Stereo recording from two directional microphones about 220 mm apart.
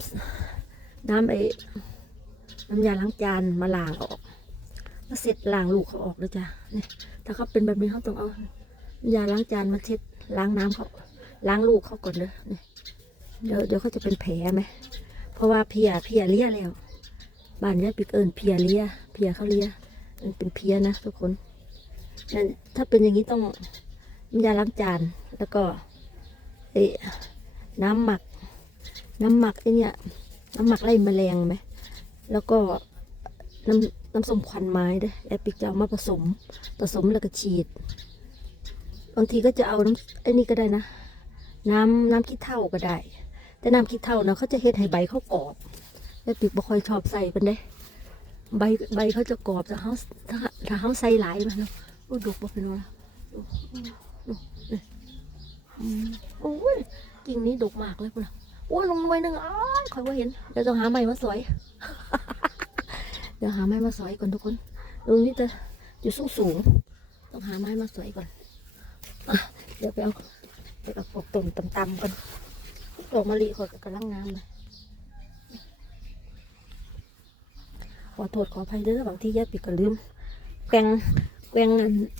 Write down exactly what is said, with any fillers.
น้ำไอ้น้ำยาล้างจานมาล้างออกแล้วเสร็จล้างลูกเขาออกแล้วจ้ะเนี่ยถ้าเขาเป็นแบบนี้เขาต้องเอาน้ำยาล้างจานมาเช็ดล้างน้ำเขาล้างลูกเขาก่อนเลยเนี่ยเดี๋ยวเดี๋ยวเขาจะเป็นแผลไหมเพราะว่าเพียเพียเลี้ยแล้วบ้านนี้ปิกเอิญเพียเลี้ยเพียเขาเลี้ยมันเป็นเพียนะทุกคนนั่นถ้าเป็นอย่างนี้ต้องน้ำยาล้างจานแล้วก็ไอ้น้ำหมักน้ำหมักไอ้เนี่ยน้ำหมักไล่แมลงไหมแล้วก็น้ำน้ำส้มควันไม้ด้วยแอปิกจะเอามาผสมผสมแล้วก็ฉีดบางทีก็จะเอาน้ำไอ้นี่ก็ได้นะน้ำน้ำขี้เถ้าก็ได้แต่น้ำขี้เถ้านะเขาจะเฮ็ดให้ใบเขากรอบแอปิกบ่ค่อยชอบใส่เป็นได้ใบใบเขาจะกรอบแต่เขาถ้าถ้าเขาใส่หลายมันเนาะโอ้ดุบ่เป็นว่าโอ้ยกิ่งนี้ดกมากเลยพุ่นโอ้ยลงหน่วยหนึ่งอ้ายคอยว่าเห็นเดี๋ยวต้องหาไม้มาสวยเดี๋ยวหาไม้มาสวยก่อนทุกคนตรงนี้จะอยู่สูงสูงต้องหาไม้มาสวยก่อนเดี๋ยวไปเอาไปเอาปกต้นต่ำๆก่อนดอกมะลิคอยกำลังงามเลยขอโทษขออภัยเด้อบางที่แยกปิดก็ลืมแกงแกง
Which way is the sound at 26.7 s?
15° left (ahead or behind).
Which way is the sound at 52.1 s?
20° right (ahead or behind).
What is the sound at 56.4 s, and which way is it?
Speech, 10° right (ahead or behind).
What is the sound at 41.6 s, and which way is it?
Speech, 15° left (ahead or behind).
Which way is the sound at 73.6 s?
10° left (ahead or behind).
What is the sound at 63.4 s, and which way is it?
Speech, 20° left (ahead or behind).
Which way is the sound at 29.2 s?
15° left (ahead or behind).